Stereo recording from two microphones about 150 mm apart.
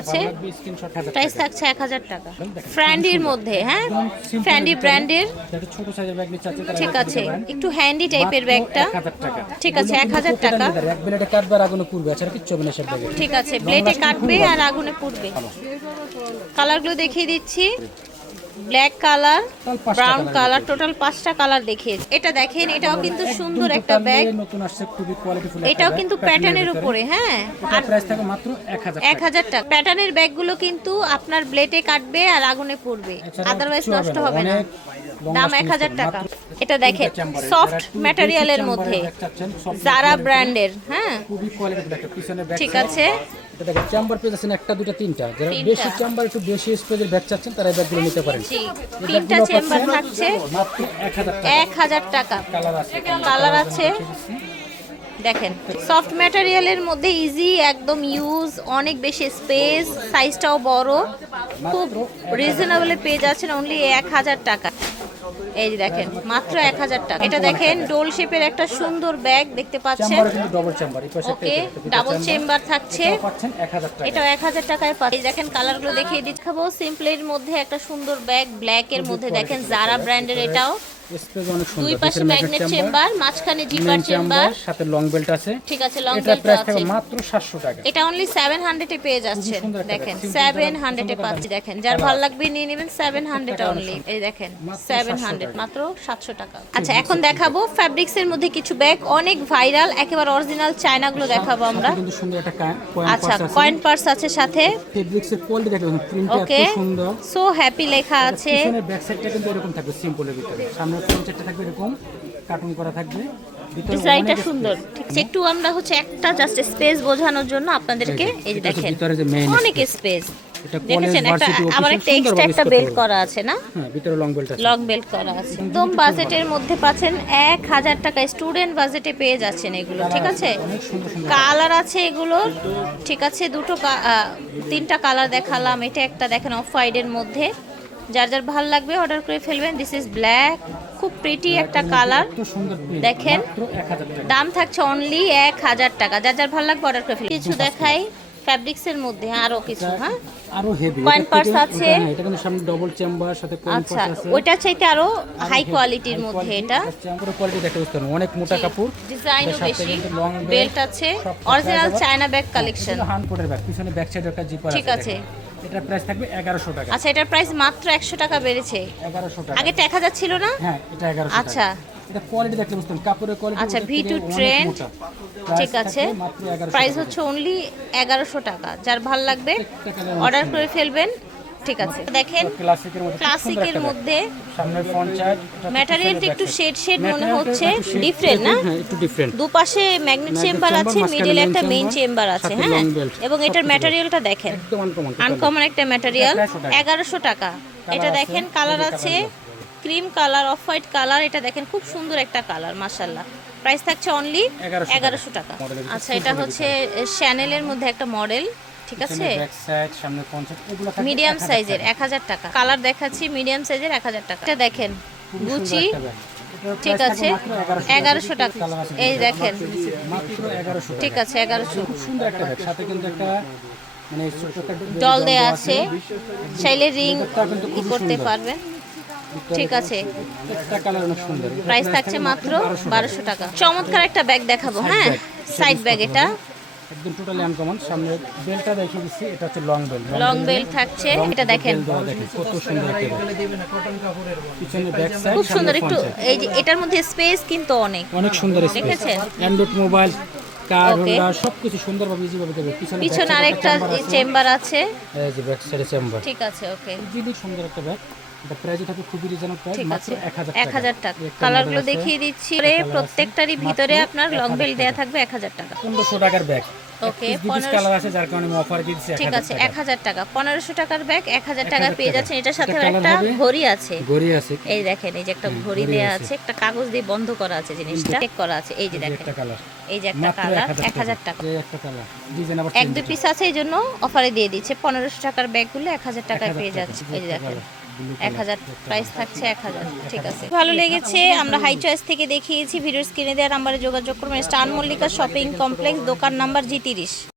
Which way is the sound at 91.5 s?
5° right (ahead or behind).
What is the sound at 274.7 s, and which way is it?
A woman's voice, centre (ahead or behind).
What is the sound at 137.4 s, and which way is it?
A woman's voice, centre (ahead or behind).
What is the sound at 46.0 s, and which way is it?
Speech, 25° left (ahead or behind).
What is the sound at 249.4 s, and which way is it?
Speech, 50° right (ahead or behind).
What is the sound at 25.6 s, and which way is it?
A woman's voice, 15° right (ahead or behind).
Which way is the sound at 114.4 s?
Centre (ahead or behind).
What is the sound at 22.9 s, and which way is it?
A woman's voice, 10° right (ahead or behind).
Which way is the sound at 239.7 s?
20° right (ahead or behind).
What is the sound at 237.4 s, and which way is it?
Speech, 35° right (ahead or behind).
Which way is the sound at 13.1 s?
5° right (ahead or behind).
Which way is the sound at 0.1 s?
5° right (ahead or behind).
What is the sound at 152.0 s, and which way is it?
Speech, 25° right (ahead or behind).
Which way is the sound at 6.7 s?
5° right (ahead or behind).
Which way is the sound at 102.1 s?
25° right (ahead or behind).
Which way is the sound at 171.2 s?
Centre (ahead or behind).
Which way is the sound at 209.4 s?
25° right (ahead or behind).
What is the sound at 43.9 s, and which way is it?
Speech, 20° left (ahead or behind).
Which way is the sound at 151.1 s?
5° left (ahead or behind).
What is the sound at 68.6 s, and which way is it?
A woman's voice, 5° right (ahead or behind).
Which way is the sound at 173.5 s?
5° right (ahead or behind).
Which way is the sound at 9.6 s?
5° right (ahead or behind).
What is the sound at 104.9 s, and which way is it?
Speech, 25° right (ahead or behind).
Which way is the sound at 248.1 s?
55° right (ahead or behind).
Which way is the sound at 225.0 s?
Centre (ahead or behind).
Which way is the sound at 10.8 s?
20° left (ahead or behind).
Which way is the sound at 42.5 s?
Centre (ahead or behind).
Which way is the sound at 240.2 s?
Centre (ahead or behind).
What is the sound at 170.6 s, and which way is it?
Speech, 25° right (ahead or behind).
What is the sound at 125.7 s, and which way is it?
A woman's voice, 5° left (ahead or behind).